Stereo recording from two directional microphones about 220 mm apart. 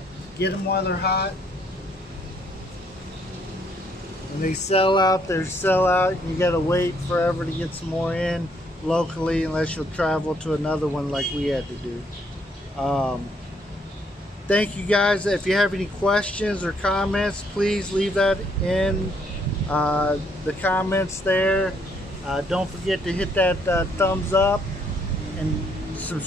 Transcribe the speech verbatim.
Get them while they're hot. When they sell out, they sell out. You gotta wait forever to get some more in locally, unless you'll travel to another one like we had to do. Um, thank you guys. If you have any questions or comments, please leave that in uh, the comments there. Uh, don't forget to hit that uh, thumbs up and subscribe.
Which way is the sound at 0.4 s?
50° left (ahead or behind).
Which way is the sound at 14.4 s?
5° left (ahead or behind).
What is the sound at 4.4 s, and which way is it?
Speech, 30° left (ahead or behind).